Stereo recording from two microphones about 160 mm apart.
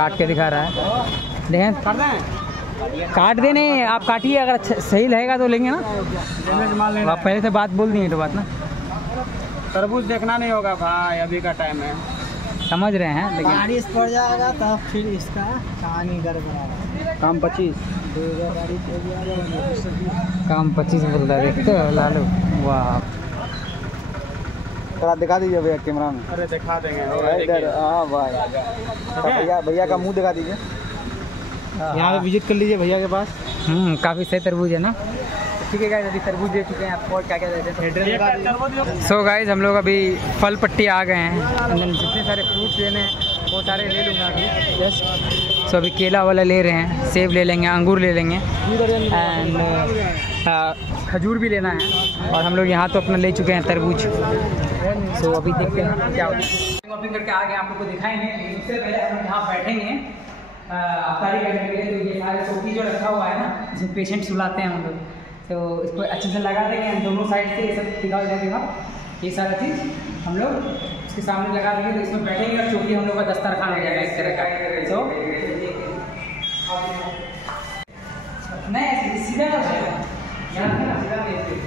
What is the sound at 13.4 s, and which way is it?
Speech, 55° left (ahead or behind).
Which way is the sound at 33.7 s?
5° left (ahead or behind).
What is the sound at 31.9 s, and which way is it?
Speech, 45° left (ahead or behind).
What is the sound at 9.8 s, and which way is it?
Speech, 15° right (ahead or behind).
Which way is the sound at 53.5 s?
15° right (ahead or behind).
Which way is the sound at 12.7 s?
Centre (ahead or behind).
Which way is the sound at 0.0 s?
20° left (ahead or behind).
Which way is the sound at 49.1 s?
30° right (ahead or behind).